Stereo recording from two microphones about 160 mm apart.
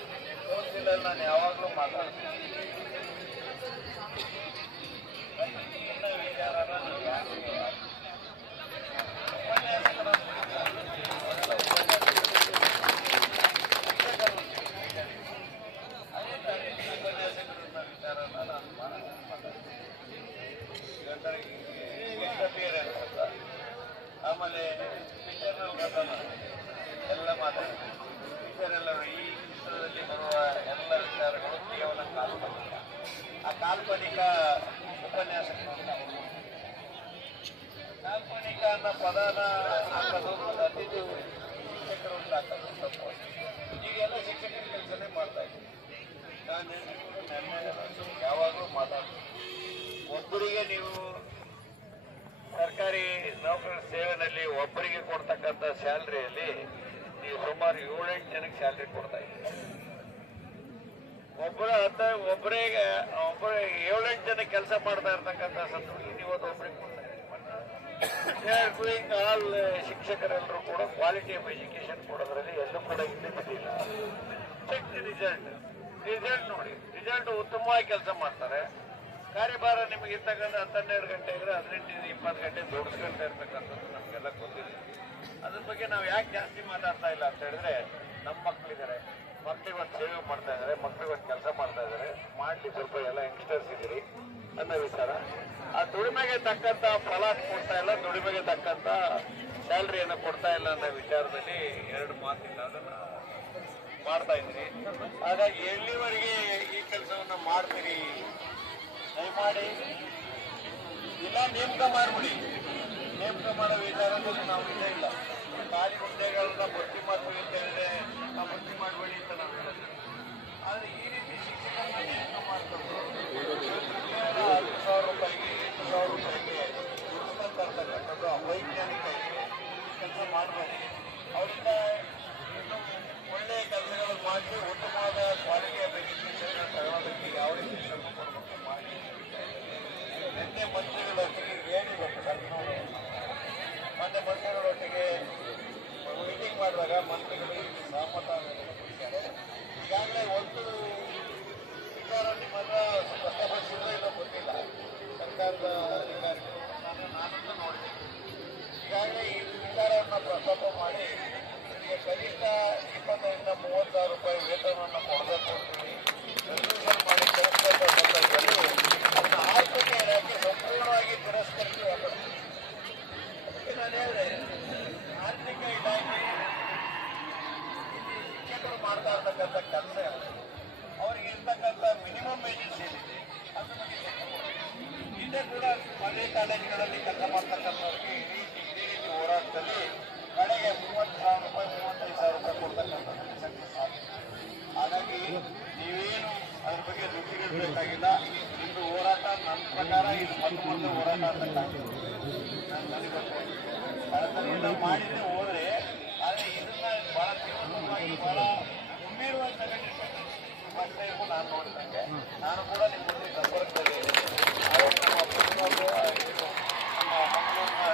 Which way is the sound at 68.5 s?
5° left (ahead or behind).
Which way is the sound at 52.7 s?
Centre (ahead or behind).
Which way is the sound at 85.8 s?
Centre (ahead or behind).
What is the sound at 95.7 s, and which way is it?
A man's voice, centre (ahead or behind).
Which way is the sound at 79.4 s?
Centre (ahead or behind).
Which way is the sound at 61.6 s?
Centre (ahead or behind).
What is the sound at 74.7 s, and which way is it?
Speech, centre (ahead or behind).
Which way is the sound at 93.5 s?
Centre (ahead or behind).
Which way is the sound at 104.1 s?
Centre (ahead or behind).